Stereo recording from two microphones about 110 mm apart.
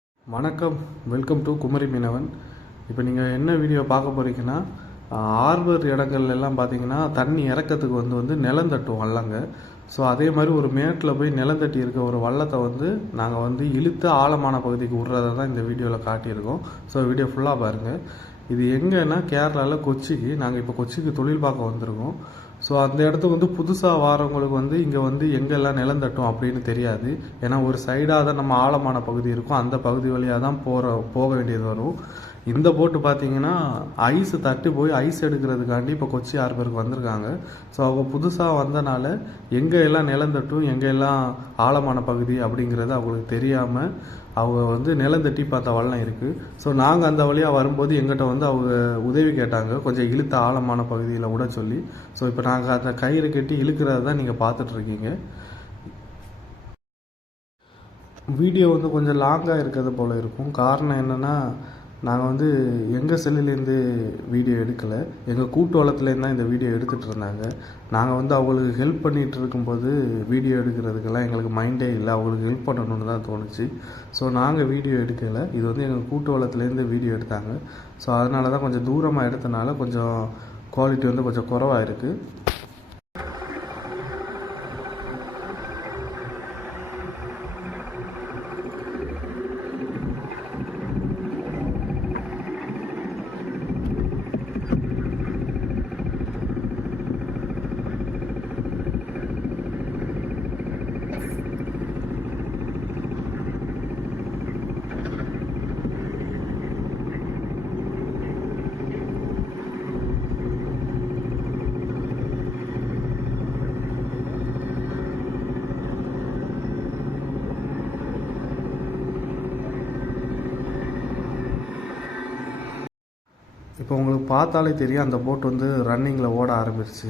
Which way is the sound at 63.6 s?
35° left (ahead or behind).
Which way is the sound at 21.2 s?
35° left (ahead or behind).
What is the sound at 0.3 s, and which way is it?
A man's voice, 40° left (ahead or behind).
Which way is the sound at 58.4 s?
40° left (ahead or behind).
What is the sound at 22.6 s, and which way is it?
A man's voice, 35° left (ahead or behind).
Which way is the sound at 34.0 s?
35° left (ahead or behind).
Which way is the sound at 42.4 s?
35° left (ahead or behind).